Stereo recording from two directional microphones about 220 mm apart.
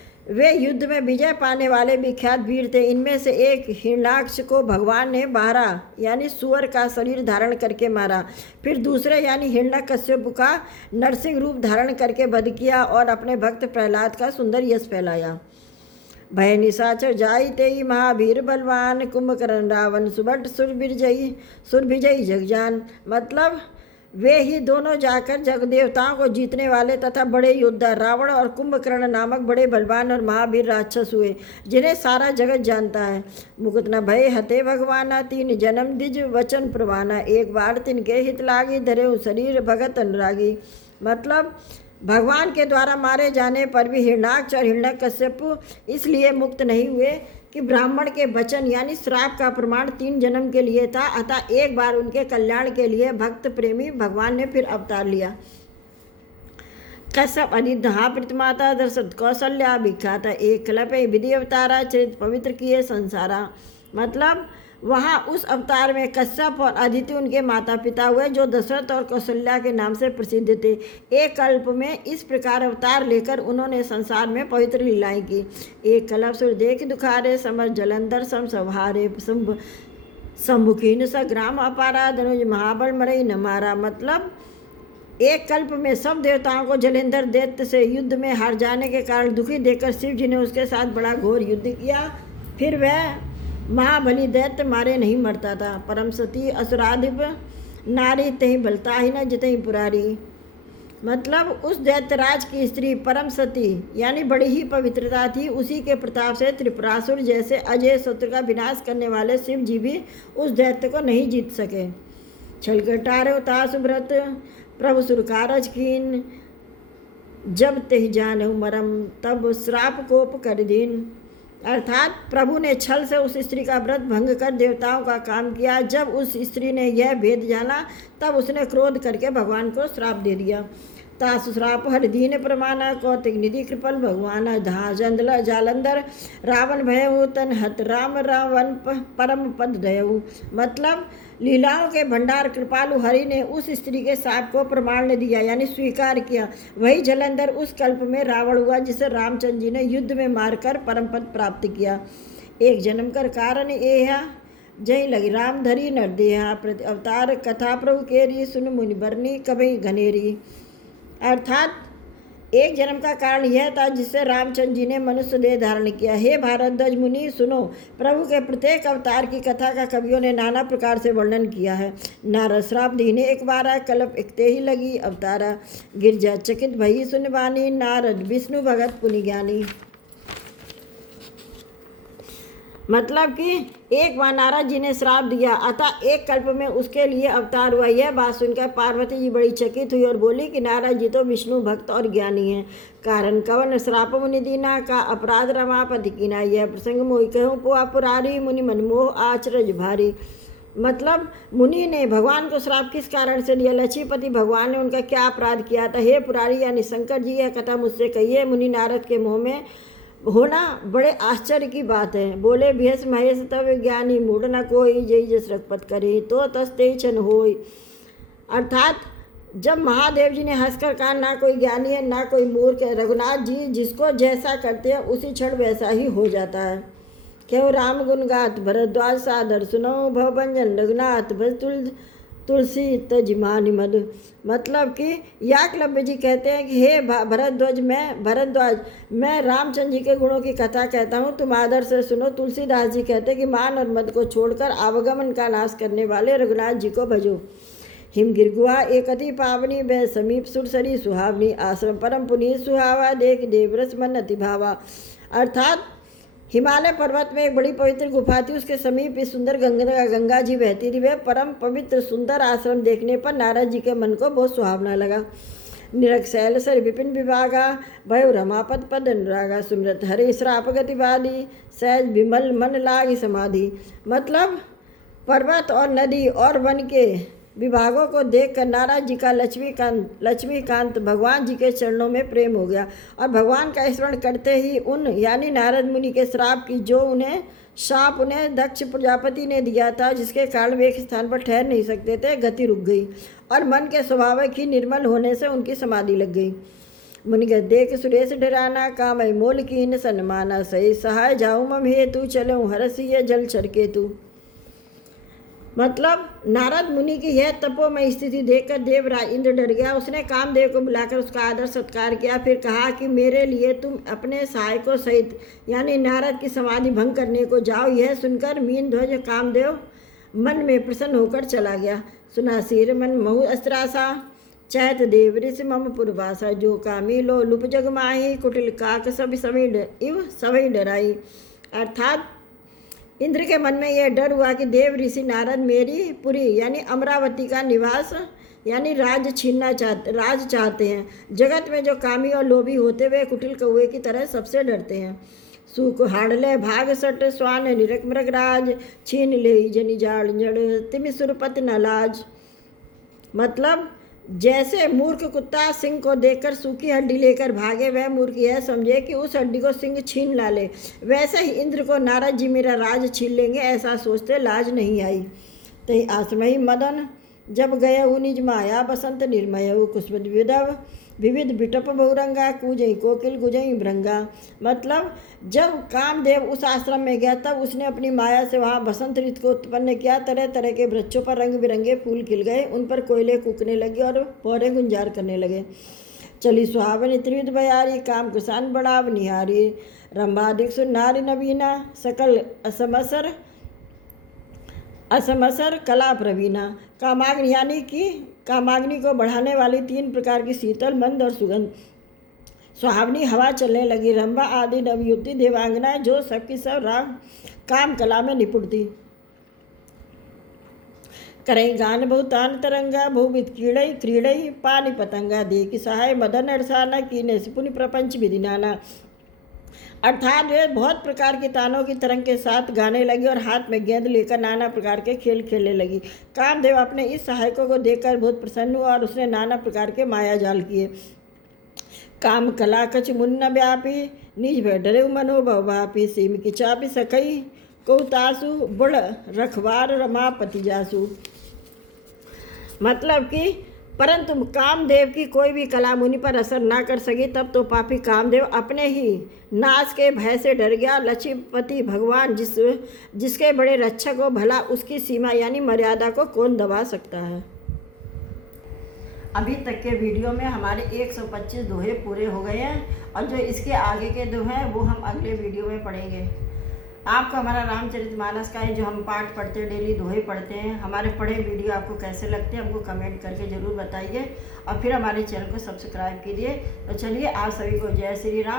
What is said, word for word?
वे युद्ध में विजय पाने वाले विख्यात वीर थे। इनमें से एक हिरण्याक्ष को भगवान ने बारह यानी सुअर का शरीर धारण करके मारा। फिर दूसरे यानी हिरण्यकश्यप का नरसिंह रूप धारण करके वध किया और अपने भक्त प्रहलाद का सुंदर यश फैलाया। भय निशाचर जाई तेई महावीर बलवान, कुंभकर्ण रावण सुभट सुरविजयी सुरविजयी जगजान। मतलब वे ही दोनों जाकर जग देवताओं को जीतने वाले तथा बड़े योद्धा रावण और कुंभकर्ण नामक बड़े बलवान और महावीर राक्षस हुए, जिन्हें सारा जगत जानता है। मुकुट न भय हते भगवाना, तीन जन्म द्विज वचन प्रवाना, एक बार तिनके हित लागी, धरे शरीर भगत अनुरागी। मतलब भगवान के द्वारा मारे जाने पर भी हिरण्याक्ष और हिरण्यकश्यप इसलिए मुक्त नहीं हुए कि ब्राह्मण के वचन यानी श्राप का प्रमाण तीन जन्म के लिए था, अतः एक बार उनके कल्याण के लिए भक्त प्रेमी भगवान ने फिर अवतार लिया। कश्यप अनिधा प्रतिमाता दर्शत कौशल्या विख्याता, एक कल्पे विधि अवतारा चरित पवित्र किए संसारा। मतलब वहाँ उस अवतार में कश्यप और अदिति उनके माता पिता हुए, जो दशरथ और कौशल्या के नाम से प्रसिद्ध थे। एक कल्प में इस प्रकार अवतार लेकर उन्होंने संसार में पवित्र लीलाएं की। एक कल्प सुर देख दुखारे, समर जलंधर सम सवारे, सम्मुखीन सग्राम अपारा, धनुज महाबल मरई न मारा। मतलब एक कल्प में सब देवताओं को जलेंद्र दैत्य से युद्ध में हार जाने के कारण दुखी देखकर शिव जी ने उसके साथ बड़ा घोर युद्ध किया। फिर वह महाबली दैत्य मारे नहीं मरता था। परम सती असुराधिप नारी तही बलता ही न जितही पुरारी। मतलब उस दैत्यराज की स्त्री परम सती यानी बड़ी ही पवित्रता थी। उसी के प्रताप से त्रिपुरासुर जैसे अजय शत्रु का विनाश करने वाले शिव जी भी उस दैत्य को नहीं जीत सके। छलकटारे तासुव्रत प्रभु सुरकारज कीन, जब तही जानहु मरम तब श्राप कोप कर दीन। अर्थात प्रभु ने छल से उस स्त्री का व्रत भंग कर देवताओं का काम किया। जब उस स्त्री ने यह भेद जाना तब उसने क्रोध करके भगवान को श्राप दे दिया। तासु श्राप हर दीन प्रमाना, कौतिक निधि कृपल भगवान, धा जंदला जालंधर रावण भयउ, तन हत राम रावण परम पद दयऊ। मतलब लीलाओं के भंडार कृपालु हरि ने उस स्त्री के शाप को प्रमाण दिया यानी स्वीकार किया। वही जलंधर उस कल्प में रावण हुआ, जिसे रामचंद्र जी ने युद्ध में मारकर परम पद प्राप्त किया। एक जन्म कर कारण एहा, जय लगी राम धरी नरदेहा, प्रति अवतार कथा प्रभु केरी, सुन मुनि बरनी कभी घनेरी। अर्थात एक जन्म का कारण यह था जिससे रामचंद्र जी ने मनुष्य देह धारण किया। हे भारद्वाज मुनि सुनो, प्रभु के प्रत्येक अवतार की कथा का कवियों ने नाना प्रकार से वर्णन किया है। नारद श्राप दीने एक बारा, कल्प एकते ही लगी अवतारा, गिरजा चकित भई सुनवानी, नारद विष्णु भगत पुनि ज्ञानी। मतलब कि एक बार नारद जी ने श्राप दिया, अतः एक कल्प में उसके लिए अवतार हुआ। यह बात सुनकर पार्वती जी बड़ी चकित हुई और बोली कि नारद जी तो विष्णु भक्त और ज्ञानी हैं। कारण कवन श्राप मुनि दीना, का अपराध रमापति कीना, यह प्रसंग मोहि कहूँ पुआ पुरारी, मुनि मनमोह आचरज भारी। मतलब मुनि ने भगवान को श्राप किस कारण से दिया, लक्ष्मीपति भगवान ने उनका क्या अपराध किया था। हे पुरारी यानी शंकर जी, यह कथा मुझसे कहिए। मुनि नारद के मुँह में होना बड़े आश्चर्य की बात है। बोले भीष महेश तब ज्ञानी, मूढ़ न कोई, जय जस रघुपत करे तो तस्ते छन होय। अर्थात जब महादेव जी ने हंसकर कहा ना कोई ज्ञानी है ना कोई मूर्ख है, रघुनाथ जी जिसको जैसा करते हैं उसी क्षण वैसा ही हो जाता है। क्यों राम गुण गात भरद्वाज सादर, सुनो भवभंजन रघुनाथ भज तुल तुलसी तजमानि मद। मतलब कि याकलव्य जी कहते हैं कि हे भरद्वाज मैं भरद्वाज मैं रामचंद्र जी के गुणों की कथा कहता हूँ, तुम आदर से सुनो। तुलसीदास जी कहते हैं कि मान और मद को छोड़कर आवागमन का नाश करने वाले रघुनाथ जी को भजो। हिमगिर गुहा एक अति पावनी, वह समीप सुरसरी सुहावनी, आश्रम परम पुनीत सुहावा, देख देवरस मन अति भावा। अर्थात हिमालय पर्वत में एक बड़ी पवित्र गुफा थी। उसके समीप इस सुंदर गंगा गंगा जी बहती थी। वह परम पवित्र सुंदर आश्रम देखने पर नारद जी के मन को बहुत सुहावना लगा। निरक्षैल सर विपिन विभागा भय रमापद पद अनुरागा सुमृत हरे श्राप गतिवादी सहज विमल मन लागी समाधि। मतलब पर्वत और नदी और वन के विभागों को देखकर नारद जी का लक्ष्मीकांत लक्ष्मीकांत भगवान जी के चरणों में प्रेम हो गया और भगवान का स्मरण करते ही उन यानी नारद मुनि के श्राप की जो उन्हें शाप उन्हें दक्ष प्रजापति ने दिया था, जिसके कारण वे एक स्थान पर ठहर नहीं सकते थे, गति रुक गई और मन के स्वाभाविक ही निर्मल होने से उनकी समाधि लग गई। मुनिगत देख सुरेश डराना काम मोल कीन सन्माना सही सहाय जाऊँ मम हेतु चलूँ हरसिय जल छरकेतु। मतलब नारद मुनि की यह तपोमय स्थिति देखकर देवराज इंद्र डर गया। उसने कामदेव को बुलाकर उसका आदर सत्कार किया। फिर कहा कि मेरे लिए तुम अपने सहायकों सहित यानी नारद की समाधि भंग करने को जाओ। यह सुनकर मीन ध्वज कामदेव मन में प्रसन्न होकर चला गया। सुना सिर मन महु अस्त्रासा चैत देव ऋषि मम पुरवासा जो कामी लो लुप जग माही कुटिल काक सब सभी इव सभी डराई। अर्थात इंद्र के मन में यह डर हुआ कि देव ऋषि नारद मेरी पुरी यानी अमरावती का निवास यानी राज छीनना चाहते राज चाहते हैं। जगत में जो कामी और लोभी होते हुए कुटिल कौए की तरह सबसे डरते हैं। सुख हाड़ले भाग सट स्वान निरक मृगराज छीन ले जनि जाड़ जड़ तिमि सुरपति नलाज। मतलब जैसे मूर्ख कुत्ता सिंह को देखकर सूखी हड्डी लेकर भागे, वह मूर्ख यह समझे कि उस हड्डी को सिंह छीन ला ले, वैसे ही इंद्र को नारद जी मेरा राज छीन लेंगे ऐसा सोचते लाज नहीं आई। तही आसमही मदन जब गए निज माया बसंत निर्मय कुस्मद विधव विविध बिटप बहुरंगा कूजई कोकिल गुजई भृंगा। मतलब जब कामदेव उस आश्रम में गया तब उसने अपनी माया से वहाँ बसंत ऋतु को उत्पन्न किया। तरह तरह के वृक्षों पर रंग बिरंगे फूल खिल गए, उन पर कोयले कूकने लगे और पौधे गुंजार करने लगे। चली सुहावनी त्रिविध बयारी काम किसान बढ़ाव निहारी रंभादिक सुर नारी नवीना सकल असमसर असमसर कला प्रवीणा। कामाग्नि यानी कि कामाग्नि को बढ़ाने वाली तीन प्रकार की शीतल मंद और सुगंध सुहावनी हवा चलने लगी। रंभा आदि नवयुक्ति देवांगनाएं जो सबकी सब राम काम कला में निपुण थी। करई गान बहुतान तरंगा बहुविध क्रीड़ई क्रीड़ई पानी पतंगा देखी सहाय मदन अरसाना कीने से पुनि प्रपंच विधि नाना। अर्थात वे बहुत प्रकार की तानों की तरंग के साथ गाने लगी और हाथ में गेंद लेकर नाना प्रकार के खेल खेलने लगी। कामदेव अपने इस सहायकों को देखकर बहुत प्रसन्न हुआ और उसने नाना प्रकार के माया जाल किए। काम कला कच मुन्न व्यापी निज भय डरे मनोभव वापी सीम की चापी सकई कौतासु बुढ़ रखवार रमापति जासु। मतलब कि परंतु कामदेव की कोई भी कला मुनि पर असर ना कर सकी। तब तो पापी कामदेव अपने ही नाश के भय से डर गया। लक्ष्मीपति भगवान जिस जिसके बड़े रक्षक हो, भला उसकी सीमा यानी मर्यादा को कौन दबा सकता है। अभी तक के वीडियो में हमारे एक सौ पच्चीस दोहे पूरे हो गए हैं और जो इसके आगे के दोहे हैं वो हम अगले वीडियो में पढ़ेंगे। आपको हमारा रामचरितमानस का है जो हम पाठ पढ़ते हैं, डेली दोहे पढ़ते हैं, हमारे पढ़े वीडियो आपको कैसे लगते हैं हमको कमेंट करके ज़रूर बताइए और फिर हमारे चैनल को सब्सक्राइब कीजिए। तो चलिए आप सभी को जय श्री राम।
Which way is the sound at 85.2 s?
45° left (ahead or behind).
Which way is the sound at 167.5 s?
45° left (ahead or behind).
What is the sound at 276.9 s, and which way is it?
A woman's voice, 30° left (ahead or behind).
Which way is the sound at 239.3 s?
25° left (ahead or behind).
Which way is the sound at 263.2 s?
30° left (ahead or behind).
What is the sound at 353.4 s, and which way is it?
Speech, 50° left (ahead or behind).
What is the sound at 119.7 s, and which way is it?
A woman's voice, 40° left (ahead or behind).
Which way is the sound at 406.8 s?
40° left (ahead or behind).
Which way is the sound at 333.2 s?
50° left (ahead or behind).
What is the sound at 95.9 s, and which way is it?
A woman's voice, 40° left (ahead or behind).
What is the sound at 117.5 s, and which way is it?
A woman's voice, 40° left (ahead or behind).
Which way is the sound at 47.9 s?
45° left (ahead or behind).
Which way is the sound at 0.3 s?
40° left (ahead or behind).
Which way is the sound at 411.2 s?
45° left (ahead or behind).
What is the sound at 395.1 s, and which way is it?
A woman's voice, 40° left (ahead or behind).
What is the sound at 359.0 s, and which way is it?
A woman's voice, 50° left (ahead or behind).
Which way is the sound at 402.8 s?
40° left (ahead or behind).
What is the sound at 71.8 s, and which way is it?
A woman's voice, 45° left (ahead or behind).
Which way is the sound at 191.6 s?
30° left (ahead or behind).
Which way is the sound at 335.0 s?
50° left (ahead or behind).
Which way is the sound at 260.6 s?
35° left (ahead or behind).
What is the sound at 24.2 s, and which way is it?
Speech, 50° left (ahead or behind).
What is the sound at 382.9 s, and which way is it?
A woman's voice, 35° left (ahead or behind).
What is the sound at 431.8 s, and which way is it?
A woman's voice, 40° left (ahead or behind).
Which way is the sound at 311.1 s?
50° left (ahead or behind).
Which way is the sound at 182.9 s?
35° left (ahead or behind).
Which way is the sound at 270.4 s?
30° left (ahead or behind).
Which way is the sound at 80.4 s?
45° left (ahead or behind).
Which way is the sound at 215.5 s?
30° left (ahead or behind).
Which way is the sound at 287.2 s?
35° left (ahead or behind).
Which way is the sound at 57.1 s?
50° left (ahead or behind).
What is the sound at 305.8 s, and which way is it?
A woman's voice, 45° left (ahead or behind).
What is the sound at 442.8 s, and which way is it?
A woman's voice, 35° left (ahead or behind).